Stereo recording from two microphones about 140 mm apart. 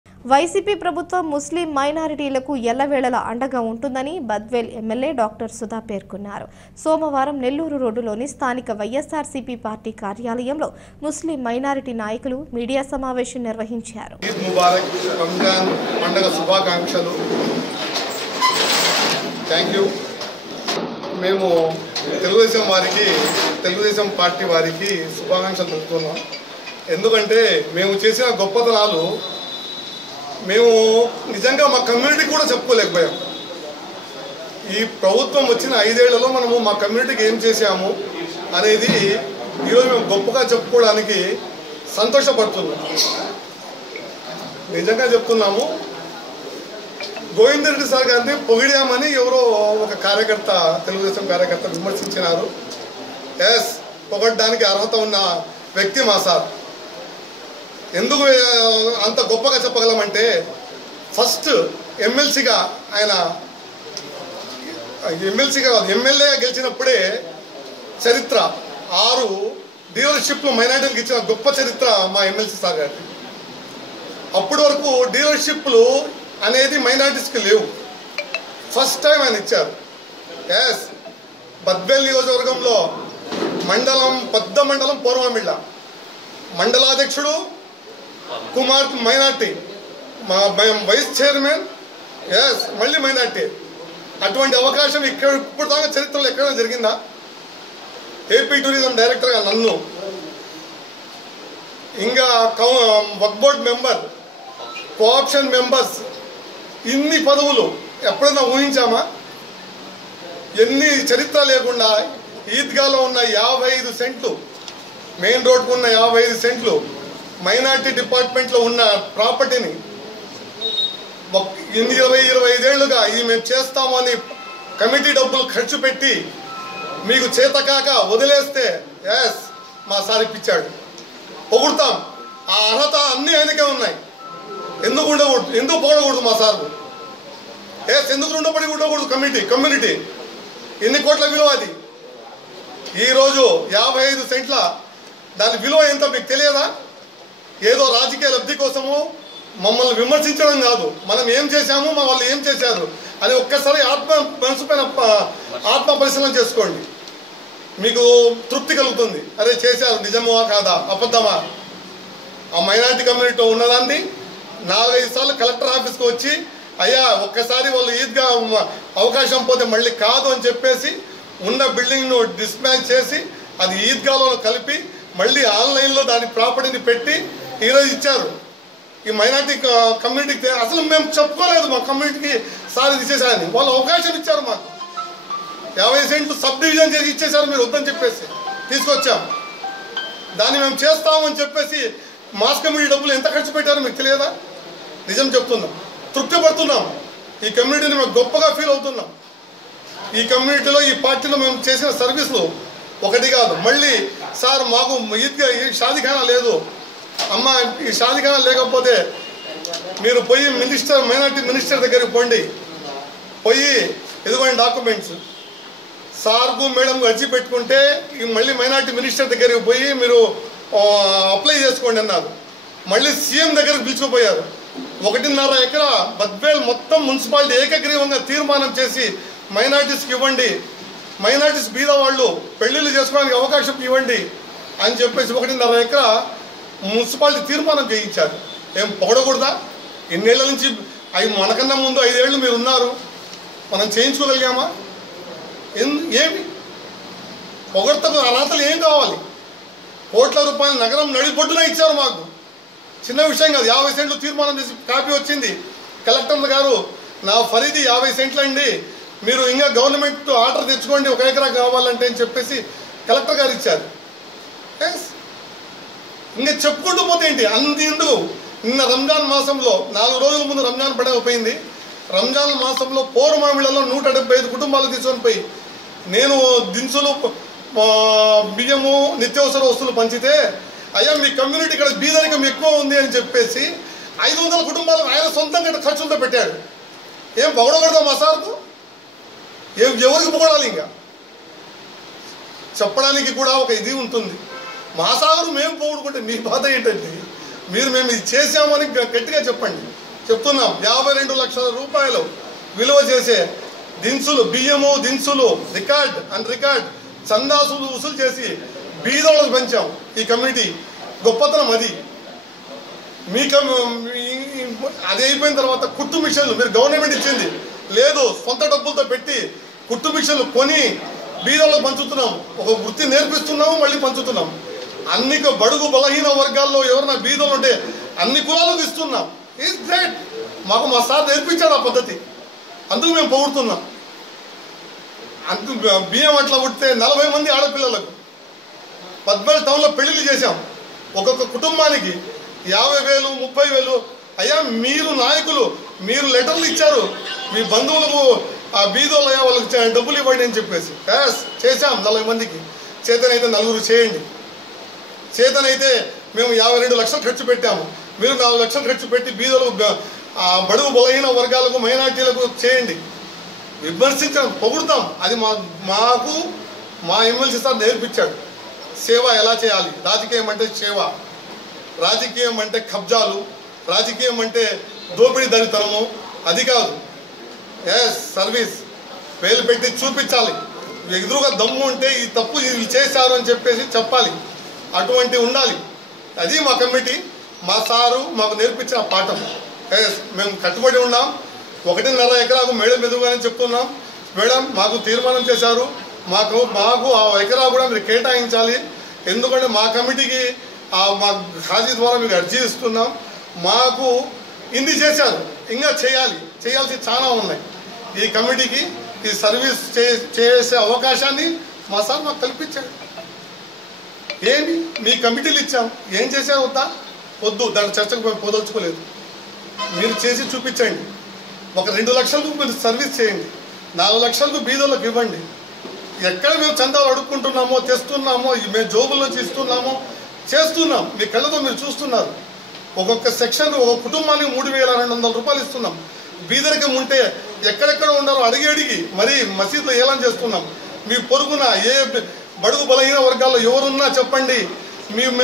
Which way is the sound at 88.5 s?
20° right (ahead or behind).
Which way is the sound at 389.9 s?
20° right (ahead or behind).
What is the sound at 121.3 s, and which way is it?
A man's voice, 20° right (ahead or behind).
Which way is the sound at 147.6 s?
15° right (ahead or behind).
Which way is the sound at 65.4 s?
20° right (ahead or behind).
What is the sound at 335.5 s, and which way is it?
A man's voice, 20° right (ahead or behind).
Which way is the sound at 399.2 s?
15° right (ahead or behind).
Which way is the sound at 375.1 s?
15° right (ahead or behind).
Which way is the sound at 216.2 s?
20° right (ahead or behind).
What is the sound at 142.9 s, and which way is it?
A man's voice, 15° right (ahead or behind).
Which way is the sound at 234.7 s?
15° right (ahead or behind).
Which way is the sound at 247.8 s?
15° right (ahead or behind).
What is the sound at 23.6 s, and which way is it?
A man's voice, 15° right (ahead or behind).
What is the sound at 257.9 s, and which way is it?
A man's voice, 20° right (ahead or behind).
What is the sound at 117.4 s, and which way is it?
A man's voice, 20° right (ahead or behind).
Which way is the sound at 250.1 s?
15° right (ahead or behind).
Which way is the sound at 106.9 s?
20° right (ahead or behind).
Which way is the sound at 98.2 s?
15° right (ahead or behind).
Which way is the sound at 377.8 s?
15° right (ahead or behind).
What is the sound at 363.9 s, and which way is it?
A man's voice, 15° right (ahead or behind).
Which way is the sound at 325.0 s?
20° right (ahead or behind).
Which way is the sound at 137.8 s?
15° right (ahead or behind).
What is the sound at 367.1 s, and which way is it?
A man's voice, 20° right (ahead or behind).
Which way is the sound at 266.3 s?
20° right (ahead or behind).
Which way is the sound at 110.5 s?
20° right (ahead or behind).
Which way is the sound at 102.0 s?
20° right (ahead or behind).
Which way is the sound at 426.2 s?
20° right (ahead or behind).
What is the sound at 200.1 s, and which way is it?
A man's voice, 20° right (ahead or behind).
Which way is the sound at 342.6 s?
20° right (ahead or behind).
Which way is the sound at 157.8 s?
15° right (ahead or behind).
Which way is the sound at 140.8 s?
15° right (ahead or behind).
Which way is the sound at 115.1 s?
20° right (ahead or behind).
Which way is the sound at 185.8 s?
15° right (ahead or behind).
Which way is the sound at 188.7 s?
15° right (ahead or behind).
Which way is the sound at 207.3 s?
20° right (ahead or behind).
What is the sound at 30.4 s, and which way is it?
A man's voice, 15° right (ahead or behind).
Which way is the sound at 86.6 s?
20° right (ahead or behind).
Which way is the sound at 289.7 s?
20° right (ahead or behind).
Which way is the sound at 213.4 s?
20° right (ahead or behind).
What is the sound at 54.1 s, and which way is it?
Speech, 20° right (ahead or behind).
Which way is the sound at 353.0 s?
20° right (ahead or behind).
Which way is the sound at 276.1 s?
20° right (ahead or behind).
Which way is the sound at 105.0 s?
20° right (ahead or behind).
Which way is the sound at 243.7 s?
15° right (ahead or behind).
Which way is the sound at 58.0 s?
20° right (ahead or behind).